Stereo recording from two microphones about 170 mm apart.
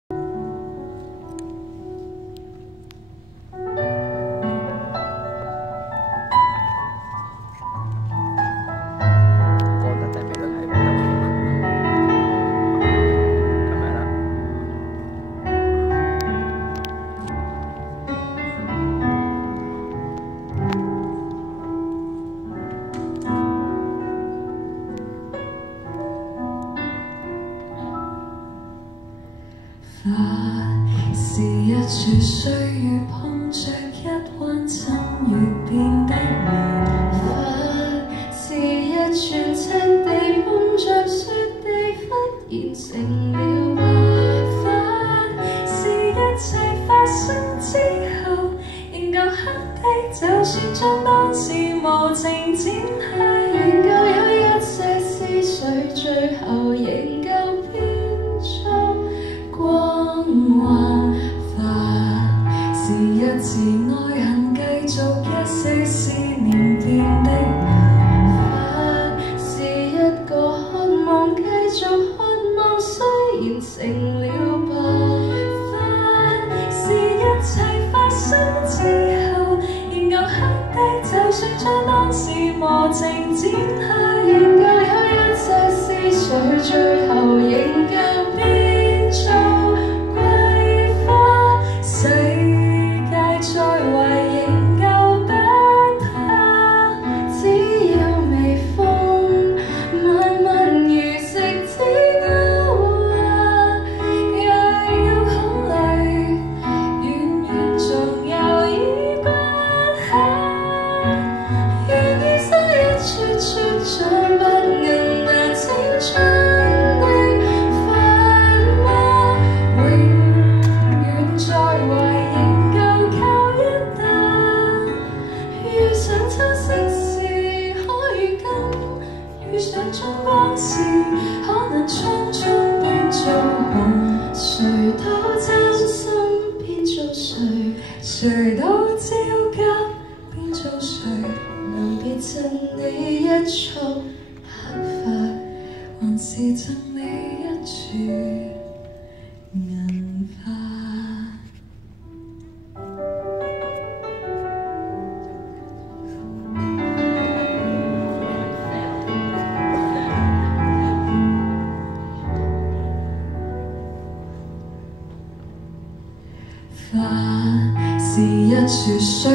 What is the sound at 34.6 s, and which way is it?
Music, 25° left (ahead or behind).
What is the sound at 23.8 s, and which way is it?
Music, 30° right (ahead or behind).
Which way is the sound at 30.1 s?
20° left (ahead or behind).